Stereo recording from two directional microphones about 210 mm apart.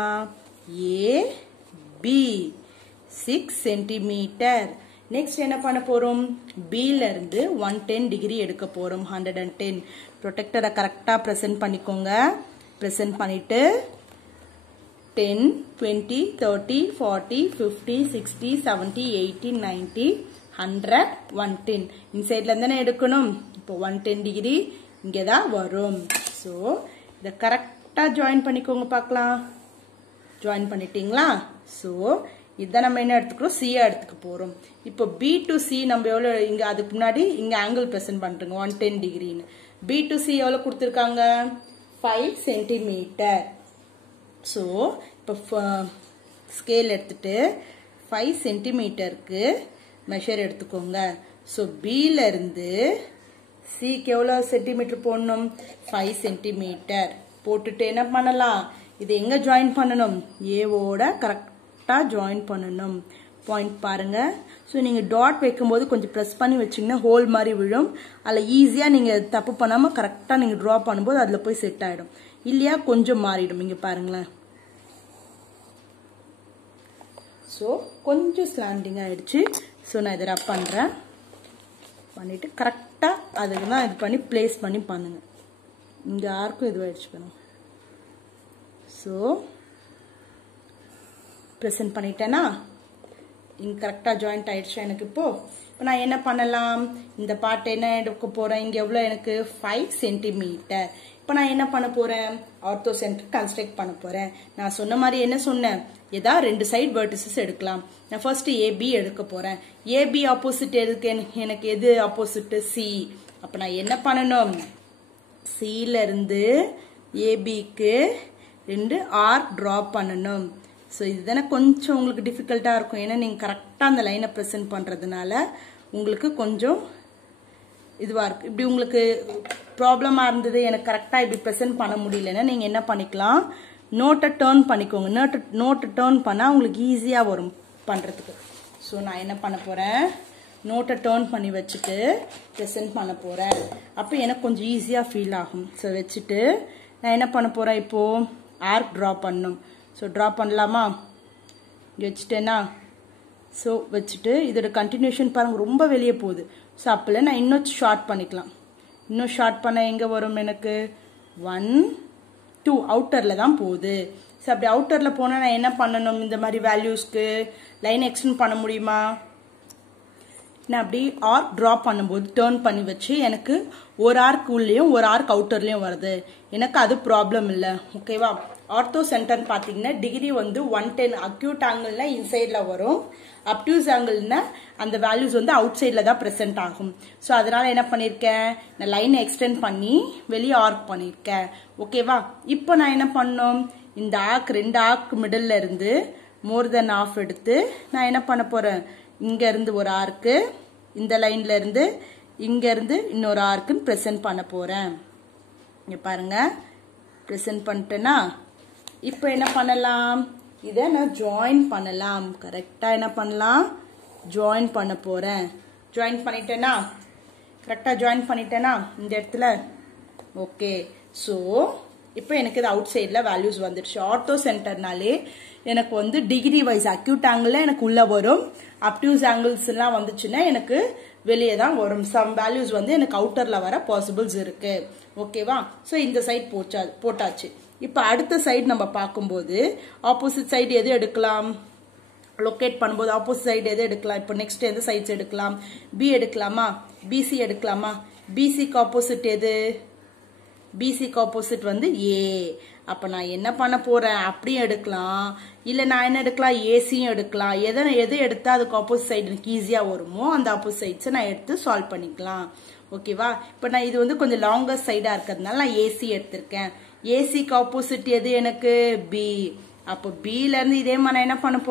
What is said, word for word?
A B six centimeter. Next என்ன பண்ண போறோம்? B ல இருந்து one hundred ten degree எடுக்க போறோம். one hundred ten. Protector கரெக்ட்டா present பண்ணிக்கோங்க. Present பண்ணிட்டு ten, twenty, thirty, forty, fifty, sixty, seventy, eighty, ninety, one hundred, one hundred ten. Inside ல இருந்து எடுக்கணும். இப்போ one hundred ten degree இங்க தான் வரும். So இத கரெக்ட்டா ஜாயின் பண்ணிக்கோங்க பார்க்கலாம். ஜாயின் பண்ணிட்டீங்களா? So இத நம்ம என்ன எடுத்துக்கறோம்? C எடுத்துக்க போறோம். இப்போ B to C நம்ம எவ்வளவு இங்க அதுக்கு முன்னாடி இங்க angle present பண்றோம் one hundred ten degree ன்னு. B to C எவ்வளவு கொடுத்திருக்காங்க? five centimeter. So இப்போ ஸ்கேல் எடுத்துட்டு five centimeter க்கு மெஷர் எடுத்துக்கோங்க. So B ல இருந்து C க்கு எவ்வளவு சென்டிமீட்டர் போடணும்? five centimeter. போட்டுட்டு என்ன பண்ணலாம்? இது எங்க ஜாயின் பண்ணனும்? A ஓட கரெக்ட் ஜாயின் பண்ணனும். பாயிண்ட் பாருங்க. சோ நீங்க டாட் வைக்கும்போது கொஞ்சம் பிரஸ் பண்ணி வெச்சீங்கன்னா ஹோல் மாதிரி விழும். அதுல ஈஸியா நீங்க தப்பு பண்ணாம கரெக்ட்டா நீங்க டிரா பண்ணும்போது அதுல போய் செட் ஆயிடும். இல்லையா கொஞ்சம் மாறிடும். இங்க பாருங்களேன். சோ கொஞ்சம் ஸ்லாண்டிங் ஆயிடுச்சு. சோ நான் இத ரப் பண்றேன். பண்ணிட்டு கரெக்ட்டா அதுக்கு இது பண்ணி பிளேஸ் பண்ணி பண்ணுங்க. இந்த ஆர்க்கும் இது ஆயிடுச்சு பாருங்க. சோ present பண்ணிட்டேனா? இங்க கரெக்ட்டா ஜாயிண்ட் ஆயிடுச்சு எனக்கு இப்போ. இப்போ நான் என்ன பண்ணலாம்? இந்த பார்ட் என்ன எடுக்க போறேன்? இங்க எவ்வளவு எனக்கு five centimeter. இப்போ நான் என்ன பண்ண போறேன்? ஆர்த்தோ சென்டர் கன்ஸ்ட்ரக்ட் பண்ண போறேன். நான் சொன்ன மாதிரி என்ன சொன்னேன்? ஏதா ரெண்டு சைடு வெர்டிசஸ் எடுக்கலாம். நான் ஃபர்ஸ்ட் A B எடுக்க போறேன். A B ஆப்போசிட் எதுக்கு? எனக்கு எது ஆப்போசிட்? C. அப்ப நான் என்ன பண்ணனும்? C ல இருந்து A B க்கு ரெண்டு ஆர்க் டிரா பண்ணனும். சோ இதுதானே கொஞ்சம் உங்களுக்கு டிஃபிகல்ட்டா இருக்கும். ஏன்னா நீங்க கரெக்ட்டா அந்த லைனை பிரசன்ட் பண்றதுனால உங்களுக்கு கொஞ்சம் இதுவா இருக்கு. இப்படி உங்களுக்கு ப்ராப்ளமா இருந்தது எனக்கு கரெக்ட்டா இப்படி பிரசன்ட் பண்ண முடியலன்னா நீங்க என்ன பண்ணிக்கலாம்? நோட்டை டர்ன் பண்ணிக்கோங்க. நோட் நோட் டர்ன் பண்ணா உங்களுக்கு ஈஸியா வரும் பண்றதுக்கு. சோ நான் என்ன பண்ண போறேன்? நோட்டை டர்ன் பண்ணி வச்சுட்டு பிரசன்ட் பண்ண போறேன். அப்ப எனக்கு கொஞ்சம் ஈஸியா ஃபீல் ஆகும். சோ வெச்சிட்டு நான் என்ன பண்ண போறேன்? இப்போ ஆர்க் டிரா பண்ணனும். சோ டிரா பண்ணலாமா? வெச்சிட்டேனா? சோ வெச்சிட்டு இதோட கண்டினியூஷன் பாருங்க ரொம்ப வெளிய போகுது. சோ அப்பல நான் இன்னும் ஷார்ட் பண்ணிக்கலாம். இன்னும் ஷார்ட் பண்ண எங்க வரும் எனக்கு? one two அவுட்டர்ல தான் போகுது. சோ அப்படி அவுட்டர்ல போனா நான் என்ன பண்ணனும்? இந்த மாதிரி வேல்யூஸ்க்கு லைன் எக்ஸ்டெண்ட் பண்ண முடியுமா? நான் அப்படி ஆர்க் டிரா பண்ணும்போது டர்ன் பண்ணி வச்சு எனக்கு ஒரு ஆர்க் உள்ளேயும் ஒரு ஆர்க் அவுட்டர்லயும் வருது. எனக்கு அது ப்ராப்ளம் இல்ல. ஓகேவா? ஆர்த்தோ சென்டர் பாத்தீங்கன்னா டிகிரி வந்து one ten அக்யூட் ஆங்கிள்னா இன்சைட்ல வரும். அப்டியூஸ் ஆங்கிள்னா அந்த வேல்யூஸ் வந்து அவுட் சைட்ல தான் பிரசன்ட் ஆகும். சோ அதனால என்ன பண்ணிருக்கேன்? நான் லைனை எக்ஸ்டெண்ட் பண்ணி வெளியே ஆர்க் பண்ணிருக்கேன். ஓகேவா? இப்போ நான் என்ன பண்ணனும்? இந்த ஆர்க் ரெண்டு ஆர்க் மிடில்ல இருந்து மோர் தென் half எடுத்து நான் என்ன பண்ண போறேன்? இங்க இருந்து ஒரு ஆர்க், இந்த லைன்ல இருந்து இங்க இருந்து இன்னொரு ஆர்க்னு பிரசன்ட் பண்ண போறேன். இங்க பாருங்க. பிரசன்ட் பண்ணிட்டேனா? இப்போ என்ன பண்ணலாம்? இத நான் ஜாயின் பண்ணலாம். கரெக்ட்டா என்ன பண்ணலாம்? ஜாயின் பண்ண போறேன். ஜாயின் பண்ணிட்டேனா? கரெக்ட்டா ஜாயின் பண்ணிட்டேனா இந்த இடத்துல? ஓகே. சோ இப்போ எனக்கு இது அவுட் சைடுல வேல்யூஸ் வந்துருச்சு. ஆர்த்தோ சென்டர்னாலே எனக்கு வந்து டிகிரி வைஸ் அக்யூட் ஆங்கிள் எனக்கு உள்ள வரும். அப்டியூஸ் ஆங்கிள்ஸ் எல்லாம் வந்துச்சுன்னா எனக்கு வெளியே தான் வரும். சம் வேல்யூஸ் வந்து எனக்கு அவுட்டர்ல வர பாசிபிள்ஸ் இருக்கு. ஓகேவா? சோ இந்த சைடு போச்சா போட்டாச்சு. இப்ப அடுத்த சைடு நம்ம பார்க்கும்போது ஆப்போசிட் சைடு எது எடுக்கலாம்? லொகேட் பண்ணும்போது ஆப்போசிட் சைடு எது எடுக்கலாம்? இப்போ நெக்ஸ்ட் எந்த சைட்ஸ் எடுக்கலாம்? B எடுக்கலாமா? B C எடுக்கலாமா? B C க்கு ஆப்போசிட் எது? B C க்கு ஆப்போசிட் வந்து A. அப்ப நான் என்ன பண்ண போறேன்? அப்படியே எடுக்கலாம். இல்ல நான் என்ன எடுக்கலாம்? A C எடுக்கலாம். எதை எது எடுத்தா அதுக்கு ஆப்போசிட் சைடு எனக்கு ஈஸியா வருமோ அந்த ஆப்போசிட் சைட்ஸ் நான் எடுத்து சால்வ் பண்ணிக்கலாம். ஓகேவா? இப்ப நான் இது வந்து கொஞ்சம் லாங்கர் சைடா இருக்கிறதுனால நான் A C எடுத்திருக்கேன். A C க்கு ஆப்போசிட் எது எனக்கு? B. அப்போ B ல இருந்து இதே மாதிரி என்ன பண்ண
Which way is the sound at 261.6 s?
Centre (ahead or behind).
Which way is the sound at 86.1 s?
25° right (ahead or behind).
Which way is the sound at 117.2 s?
Centre (ahead or behind).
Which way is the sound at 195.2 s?
5° left (ahead or behind).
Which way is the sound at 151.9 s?
5° left (ahead or behind).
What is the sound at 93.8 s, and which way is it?
A woman's voice, centre (ahead or behind).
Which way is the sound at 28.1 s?
5° right (ahead or behind).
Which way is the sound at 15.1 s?
Centre (ahead or behind).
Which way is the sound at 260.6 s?
20° left (ahead or behind).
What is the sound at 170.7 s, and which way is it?
Speech, 5° left (ahead or behind).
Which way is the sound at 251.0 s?
Centre (ahead or behind).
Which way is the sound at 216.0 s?
Centre (ahead or behind).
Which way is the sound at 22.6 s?
5° right (ahead or behind).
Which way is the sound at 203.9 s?
Centre (ahead or behind).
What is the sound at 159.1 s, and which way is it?
Speech, centre (ahead or behind).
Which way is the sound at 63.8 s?
10° right (ahead or behind).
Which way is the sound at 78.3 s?
25° right (ahead or behind).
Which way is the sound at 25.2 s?
10° right (ahead or behind).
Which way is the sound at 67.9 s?
Centre (ahead or behind).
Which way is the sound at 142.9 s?
15° right (ahead or behind).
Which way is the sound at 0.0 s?
5° right (ahead or behind).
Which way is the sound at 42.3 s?
20° right (ahead or behind).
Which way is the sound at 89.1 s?
10° right (ahead or behind).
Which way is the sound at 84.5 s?
10° right (ahead or behind).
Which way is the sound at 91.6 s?
5° right (ahead or behind).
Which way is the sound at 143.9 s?
5° right (ahead or behind).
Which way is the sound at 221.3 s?
5° right (ahead or behind).